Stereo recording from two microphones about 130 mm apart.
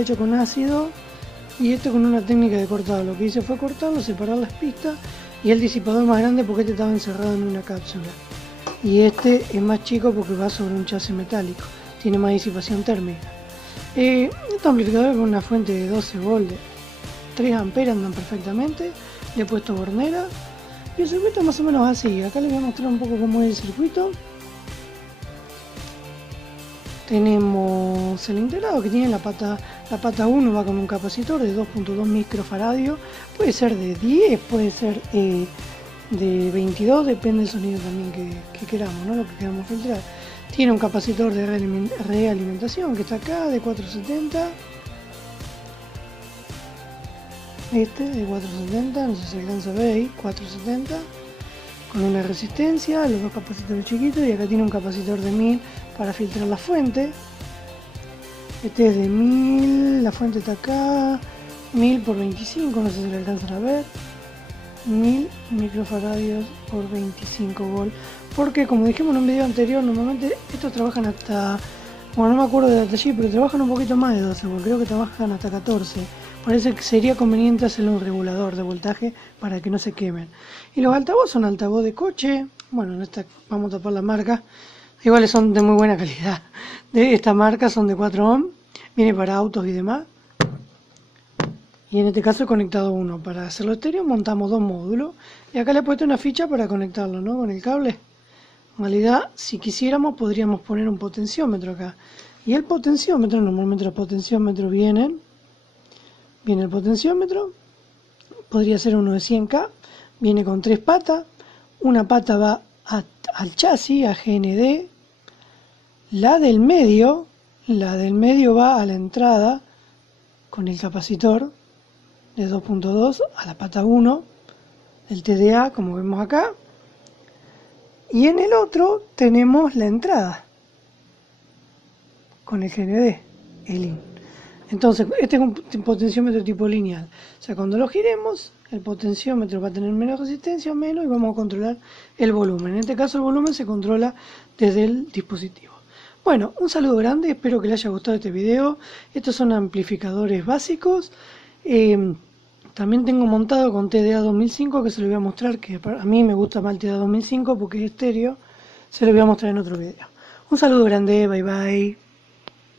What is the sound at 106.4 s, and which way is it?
A woman's voice, 35° left (ahead or behind).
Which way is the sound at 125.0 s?
35° left (ahead or behind).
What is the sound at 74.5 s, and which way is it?
Speech, centre (ahead or behind).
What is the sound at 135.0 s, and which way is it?
Speech, 10° right (ahead or behind).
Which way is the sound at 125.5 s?
15° left (ahead or behind).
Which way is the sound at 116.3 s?
45° left (ahead or behind).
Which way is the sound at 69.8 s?
Centre (ahead or behind).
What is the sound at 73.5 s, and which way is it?
Speech, centre (ahead or behind).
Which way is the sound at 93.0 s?
Centre (ahead or behind).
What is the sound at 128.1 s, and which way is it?
Speech, 20° left (ahead or behind).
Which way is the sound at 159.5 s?
25° left (ahead or behind).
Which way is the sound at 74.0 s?
20° left (ahead or behind).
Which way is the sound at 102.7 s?
35° left (ahead or behind).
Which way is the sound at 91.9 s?
20° left (ahead or behind).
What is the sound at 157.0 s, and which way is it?
Speech, 10° left (ahead or behind).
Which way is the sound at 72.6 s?
25° right (ahead or behind).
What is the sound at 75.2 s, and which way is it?
Speech, 25° left (ahead or behind).